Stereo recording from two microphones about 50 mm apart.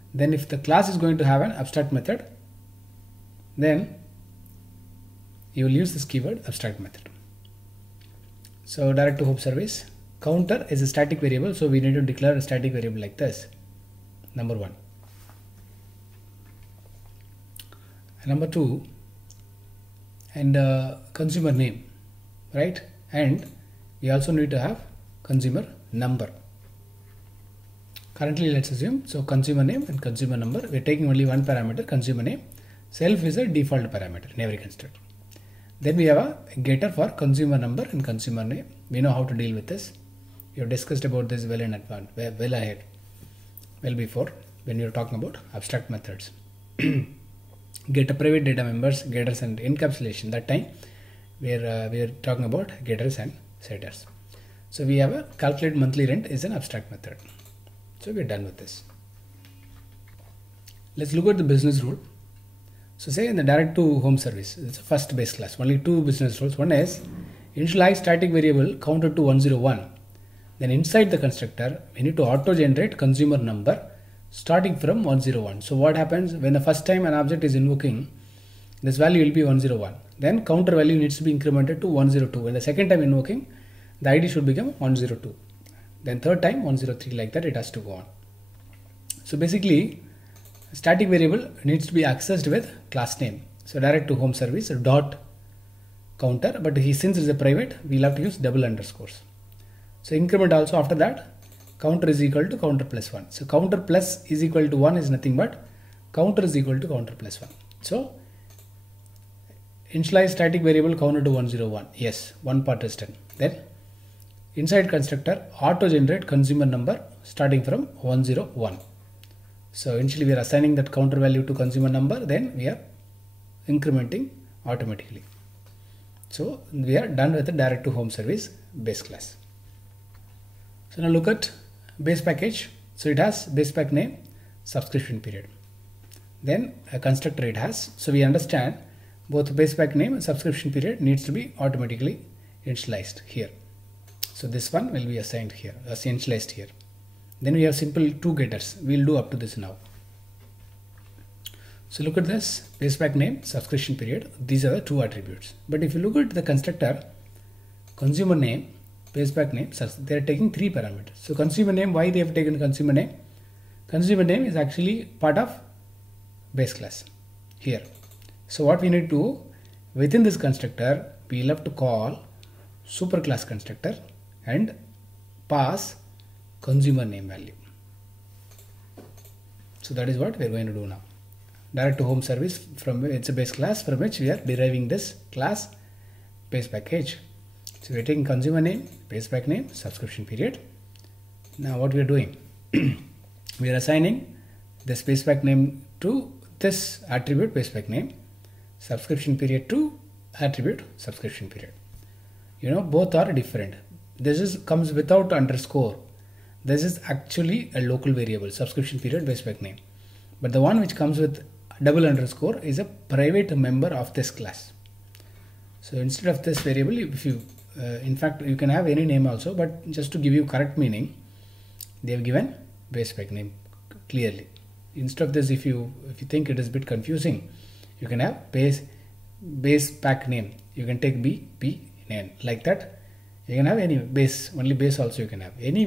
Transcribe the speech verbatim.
Then if the class is going to have an abstract method, then you will use this keyword abstract method. So direct to hope service. Counter is a static variable, so we need to declare a static variable like this, number one. And number two, and uh, consumer name, right? And we also need to have consumer number. Currently, let's assume, so consumer name and consumer number, we're taking only one parameter, consumer name. Self is a default parameter in every constructor. Then we have a getter for consumer number and consumer name. We know how to deal with this. We have discussed about this well in advance, well, well ahead, well before, when we were talking about abstract methods. Getter private data members, getters and encapsulation. That time we are uh, we are talking about getters and setters. So we have a calculate monthly rent is an abstract method. So we are done with this. Let's look at the business rule. So say in the direct to home service, it's a first base class, only two business rules. One is initialize static variable counter to one zero one. Then inside the constructor, we need to auto generate consumer number starting from one zero one. So what happens when the first time an object is invoking, this value will be one zero one. Then counter value needs to be incremented to one zero two. When the second time invoking, the I D should become one zero two. Then third time one zero three, like that it has to go on. So basically, static variable needs to be accessed with class name. So direct to home service dot counter, but he, since it is a private, we'll have to use double underscores. So increment also after that, counter is equal to counter plus one. So counter plus is equal to one is nothing but counter is equal to counter plus one. So initialize static variable counter to one zero one. Yes, one part is done. Then inside constructor auto generate consumer number starting from one zero one. So initially we are assigning that counter value to consumer number, then we are incrementing automatically. So we are done with the direct to home service base class. So now look at base package. So it has base pack name, subscription period. Then a constructor it has. So we understand both base pack name and subscription period needs to be automatically initialized here. So this one will be assigned here, as initialized here. Then we have simple two getters. We'll do up to this now. So look at this base pack name, subscription period. These are the two attributes. But if you look at the constructor, consumer name, base pack name, they are taking three parameters. So consumer name, why they have taken consumer name? Consumer name is actually part of base class here. So what we need to, within this constructor, we will have to call superclass constructor and pass consumer name value. So that is what we are going to do now. Direct to home service, from it's a base class from which we are deriving this class base package. So we are taking consumer name, base pack name, subscription period. Now what we are doing, we are assigning this base pack name to this attribute base pack name, subscription period to attribute subscription period. You know, both are different. This is comes without underscore. This is actually a local variable, subscription period base pack name. But the one which comes with double underscore is a private member of this class. So instead of this variable, if you uh, in fact you can have any name also, but just to give you correct meaning, they have given base pack name clearly. Instead of this, if you if you think it is a bit confusing, you can have base base pack name. You can take B P N like that. You can have any base, only base also you can have any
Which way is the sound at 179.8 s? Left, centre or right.
Centre.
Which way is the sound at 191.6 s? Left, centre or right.
Centre.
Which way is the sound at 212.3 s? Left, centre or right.
Centre.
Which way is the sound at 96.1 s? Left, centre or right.
Centre.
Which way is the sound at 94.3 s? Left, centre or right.
Centre.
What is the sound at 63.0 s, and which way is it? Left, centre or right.
Speech, centre.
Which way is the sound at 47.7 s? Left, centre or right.
Centre.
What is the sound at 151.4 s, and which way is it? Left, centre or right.
Speech, centre.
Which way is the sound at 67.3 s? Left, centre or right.
Centre.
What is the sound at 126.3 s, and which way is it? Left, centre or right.
Speech, centre.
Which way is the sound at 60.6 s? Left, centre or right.
Centre.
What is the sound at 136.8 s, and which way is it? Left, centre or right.
Speech, centre.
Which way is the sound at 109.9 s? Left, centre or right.
Centre.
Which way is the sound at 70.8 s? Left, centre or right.
Centre.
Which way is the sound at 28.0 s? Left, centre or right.
Centre.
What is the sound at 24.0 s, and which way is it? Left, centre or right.
Speech, centre.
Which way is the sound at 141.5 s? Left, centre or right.
Centre.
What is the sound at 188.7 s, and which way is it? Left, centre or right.
Speech, centre.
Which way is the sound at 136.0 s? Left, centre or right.
Centre.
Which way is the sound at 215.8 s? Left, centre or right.
Centre.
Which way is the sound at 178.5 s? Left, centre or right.
Centre.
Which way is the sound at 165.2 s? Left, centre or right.
Centre.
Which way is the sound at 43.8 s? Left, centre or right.
Centre.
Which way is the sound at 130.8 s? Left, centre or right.
Centre.